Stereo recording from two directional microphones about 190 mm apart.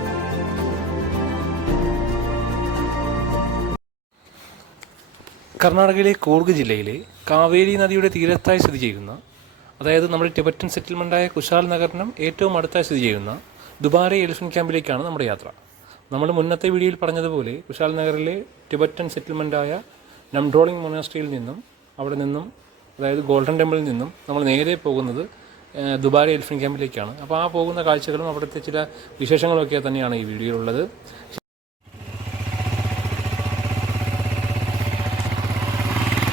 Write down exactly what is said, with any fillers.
കർണാടകയിലെ കൂർഗ് ജില്ലയിലെ കാവേരി നദിയുടെ തീരത്തായി സ്ഥിതി ചെയ്യുന്ന, അതായത് നമ്മുടെ ടിബറ്റൻ സെറ്റിൽമെൻറ്റായ കുശാൽ നഗറിനും ഏറ്റവും അടുത്തായി സ്ഥിതി ചെയ്യുന്ന ദുബാരെ എലിഫന്റ് ക്യാമ്പിലേക്കാണ് നമ്മുടെ യാത്ര. നമ്മൾ മുന്നത്തെ വീഡിയോയിൽ പറഞ്ഞതുപോലെ കുശാൽ നഗറിലെ ടിബറ്റൻ സെറ്റിൽമെൻറ്റായ നംഡ്രോളിംഗ് മൊനാസ്ട്രിയിൽ നിന്നും അവിടെ നിന്നും അതായത് ഗോൾഡൻ ടെമ്പിളിൽ നിന്നും നമ്മൾ നേരെ പോകുന്നത് ദുബാരെ എലിഫന്റ് ക്യാമ്പിലേക്കാണ്. അപ്പോൾ ആ പോകുന്ന കാഴ്ചകളും അവിടുത്തെ ചില വിശേഷങ്ങളൊക്കെ തന്നെയാണ് ഈ വീഡിയോയിലുള്ളത്.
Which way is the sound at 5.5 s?
45° right (ahead or behind).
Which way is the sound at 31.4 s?
20° right (ahead or behind).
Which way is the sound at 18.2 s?
35° right (ahead or behind).